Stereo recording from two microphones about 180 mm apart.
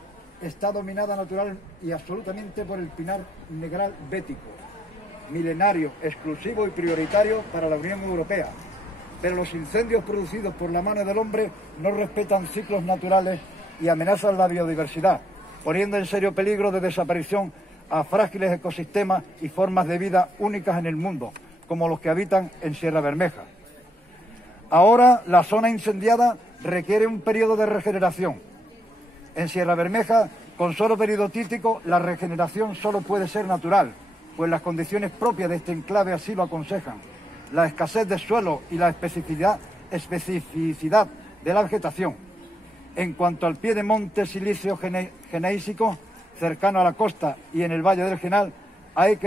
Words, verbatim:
está dominada natural y absolutamente por el pinar negral bético, milenario, exclusivo y prioritario para la Unión Europea. Pero los incendios producidos por la mano del hombre no respetan ciclos naturales y amenazan la biodiversidad, poniendo en serio peligro de desaparición a frágiles ecosistemas y formas de vida únicas en el mundo, como los que habitan en Sierra Bermeja. Ahora la zona incendiada requiere un periodo de regeneración. En Sierra Bermeja, con suelo peridotítico, la regeneración solo puede ser natural, pues las condiciones propias de este enclave así lo aconsejan. La escasez de suelo y la especificidad, especificidad de la vegetación. En cuanto al pie de monte silicio geneísico, cercano a la costa y en el Valle del Genal, hay que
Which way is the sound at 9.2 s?
55° left (ahead or behind).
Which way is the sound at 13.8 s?
15° left (ahead or behind).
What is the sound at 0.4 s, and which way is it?
Speech, 50° left (ahead or behind).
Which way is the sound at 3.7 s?
65° left (ahead or behind).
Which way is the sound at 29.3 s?
5° right (ahead or behind).